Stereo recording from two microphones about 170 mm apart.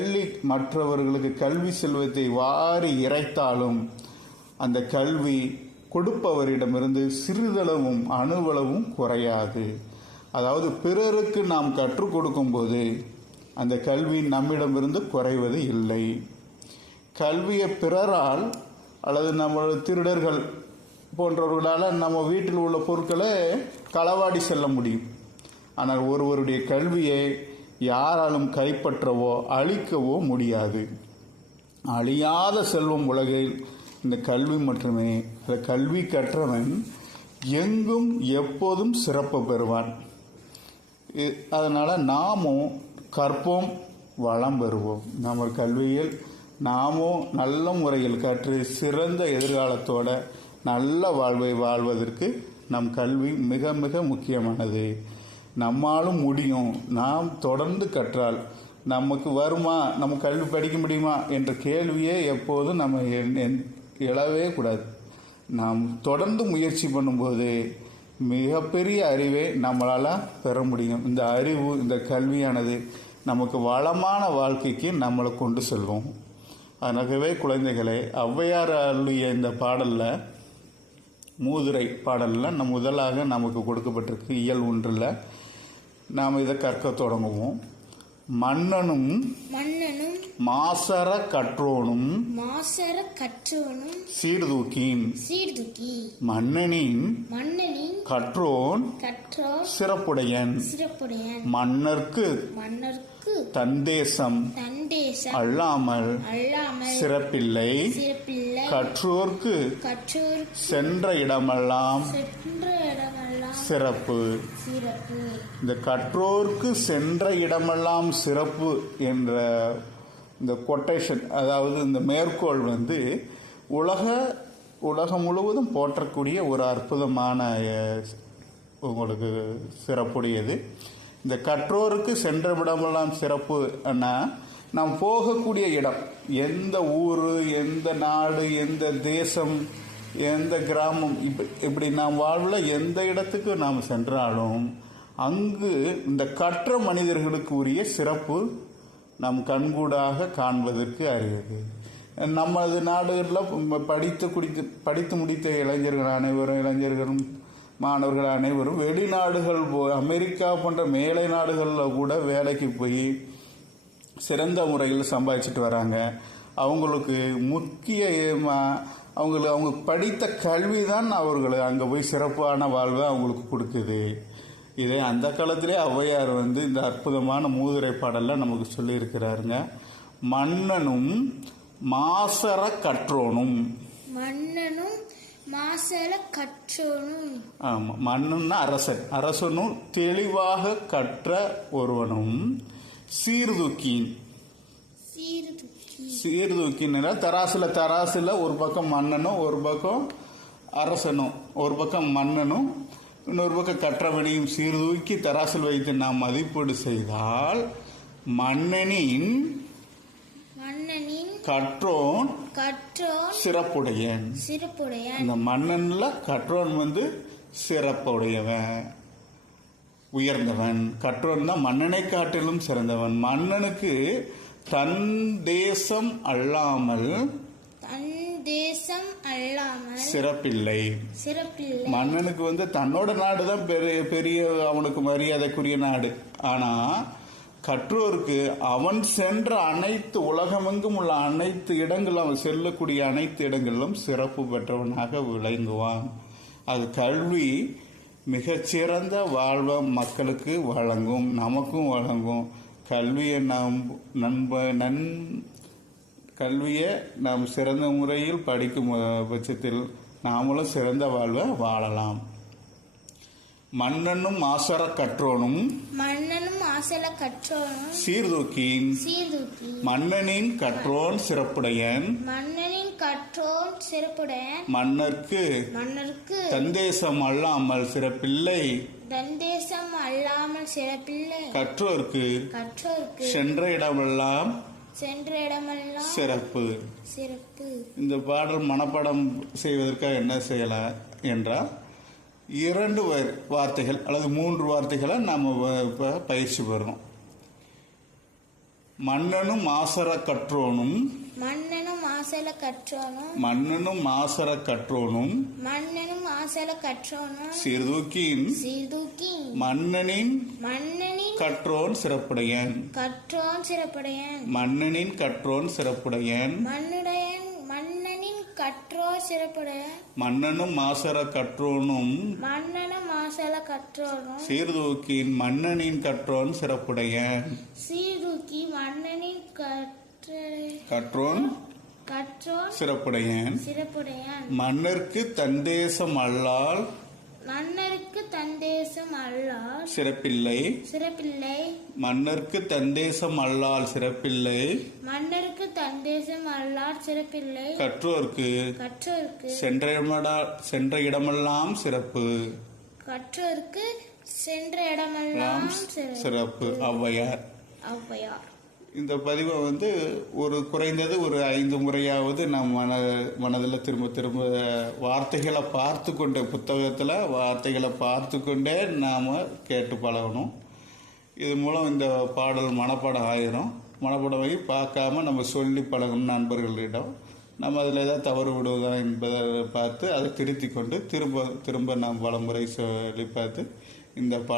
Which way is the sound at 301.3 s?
55° right (ahead or behind).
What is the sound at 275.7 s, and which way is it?
A woman's voice, 55° right (ahead or behind).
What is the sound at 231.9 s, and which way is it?
A man's voice, 35° left (ahead or behind).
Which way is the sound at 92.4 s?
55° right (ahead or behind).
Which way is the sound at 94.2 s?
25° left (ahead or behind).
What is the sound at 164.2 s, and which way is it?
Speech, 30° left (ahead or behind).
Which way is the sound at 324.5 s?
45° left (ahead or behind).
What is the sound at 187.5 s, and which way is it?
A man's voice, 30° left (ahead or behind).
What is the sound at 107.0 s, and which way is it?
A man's voice, 30° left (ahead or behind).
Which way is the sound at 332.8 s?
45° left (ahead or behind).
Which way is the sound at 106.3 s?
65° right (ahead or behind).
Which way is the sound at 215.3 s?
35° left (ahead or behind).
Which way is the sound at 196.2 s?
30° left (ahead or behind).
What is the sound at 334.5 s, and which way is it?
A man's voice, 45° left (ahead or behind).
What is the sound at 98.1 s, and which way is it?
A man's voice, 25° left (ahead or behind).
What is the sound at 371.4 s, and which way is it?
A man's voice, 40° left (ahead or behind).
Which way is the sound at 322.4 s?
60° right (ahead or behind).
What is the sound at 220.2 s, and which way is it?
A man's voice, 40° left (ahead or behind).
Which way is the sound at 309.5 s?
40° left (ahead or behind).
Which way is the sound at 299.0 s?
40° left (ahead or behind).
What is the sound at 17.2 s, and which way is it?
A man's voice, 30° left (ahead or behind).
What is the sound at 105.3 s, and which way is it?
A man's voice, 30° left (ahead or behind).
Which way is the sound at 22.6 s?
30° left (ahead or behind).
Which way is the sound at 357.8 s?
65° right (ahead or behind).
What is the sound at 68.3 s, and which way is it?
A man's voice, 30° left (ahead or behind).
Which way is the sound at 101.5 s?
25° left (ahead or behind).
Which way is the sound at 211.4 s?
35° left (ahead or behind).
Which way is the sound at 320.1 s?
45° left (ahead or behind).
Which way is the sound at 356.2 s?
45° left (ahead or behind).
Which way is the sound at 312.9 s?
55° right (ahead or behind).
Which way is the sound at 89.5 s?
55° right (ahead or behind).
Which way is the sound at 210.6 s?
60° right (ahead or behind).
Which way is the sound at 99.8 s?
25° left (ahead or behind).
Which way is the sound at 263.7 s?
35° left (ahead or behind).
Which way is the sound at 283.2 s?
40° left (ahead or behind).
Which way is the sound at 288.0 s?
40° left (ahead or behind).